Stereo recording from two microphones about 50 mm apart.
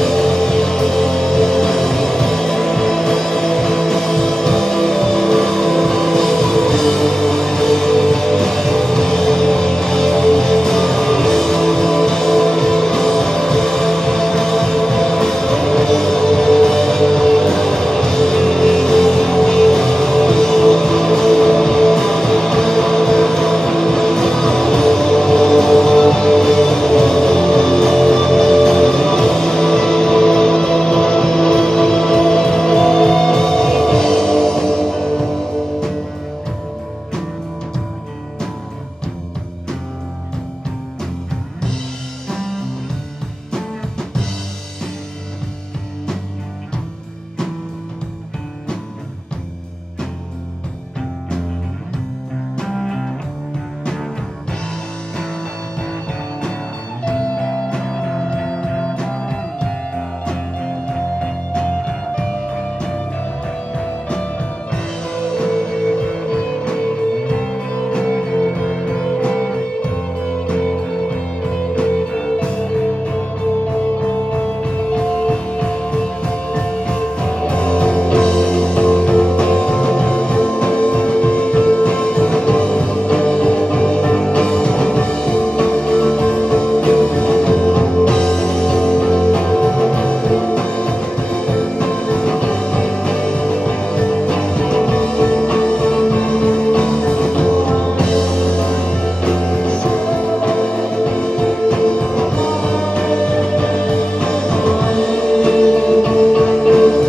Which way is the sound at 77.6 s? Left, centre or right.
Left.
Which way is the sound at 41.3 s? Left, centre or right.
Centre.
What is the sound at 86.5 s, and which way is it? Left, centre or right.
Music, centre.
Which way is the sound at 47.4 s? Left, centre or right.
Centre.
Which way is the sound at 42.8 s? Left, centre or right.
Centre.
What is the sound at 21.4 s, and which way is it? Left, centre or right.
Music, centre.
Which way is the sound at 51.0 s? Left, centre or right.
Centre.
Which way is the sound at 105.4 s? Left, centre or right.
Centre.